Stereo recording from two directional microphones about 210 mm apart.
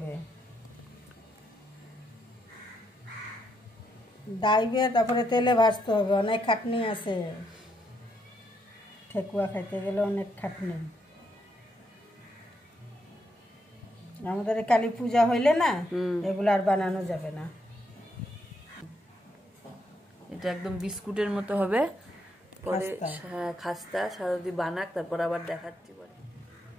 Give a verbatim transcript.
ডাইবে তারপরে তেলে ভাজতে হবে, অনেক খাটনি আছে। ঠেকুয়া খাইতে গেলে অনেক খাটনি। আমাদের কালী পূজা হইলে না এগুলো আর বানানো যাবে না। এটা একদম বিস্কুটের মতো হবে। পরে হ্যাঁ খাস্তা সারদি বানাক, তারপর আবার দেখাচ্ছি।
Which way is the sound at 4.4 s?
20° left (ahead or behind).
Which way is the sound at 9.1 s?
10° left (ahead or behind).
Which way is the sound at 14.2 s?
5° left (ahead or behind).